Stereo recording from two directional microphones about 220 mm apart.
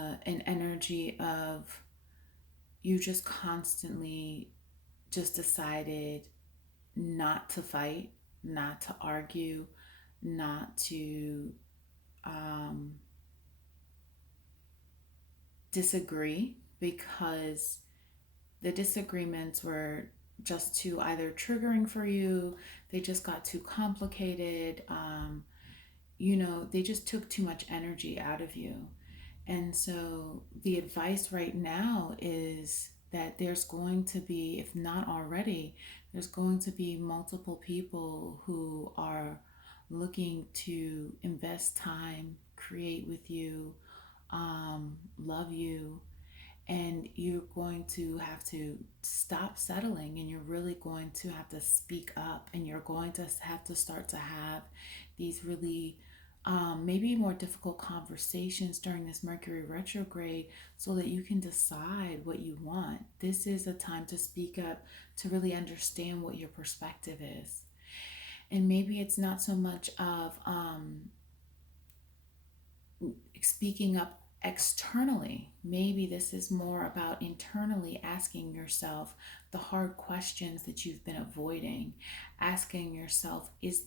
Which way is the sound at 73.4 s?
45° left (ahead or behind).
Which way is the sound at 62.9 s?
45° left (ahead or behind).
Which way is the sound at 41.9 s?
45° left (ahead or behind).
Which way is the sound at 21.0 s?
45° left (ahead or behind).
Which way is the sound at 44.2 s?
45° left (ahead or behind).